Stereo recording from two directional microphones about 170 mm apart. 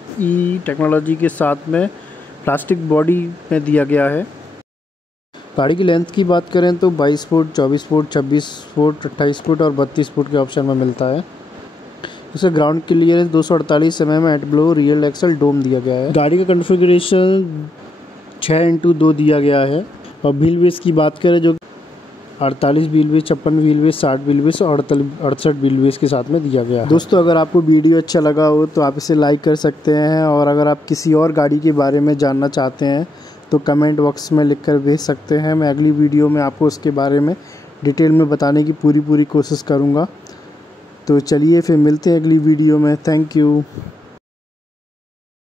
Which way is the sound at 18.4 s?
35° left (ahead or behind).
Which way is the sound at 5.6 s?
30° left (ahead or behind).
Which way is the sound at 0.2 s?
10° left (ahead or behind).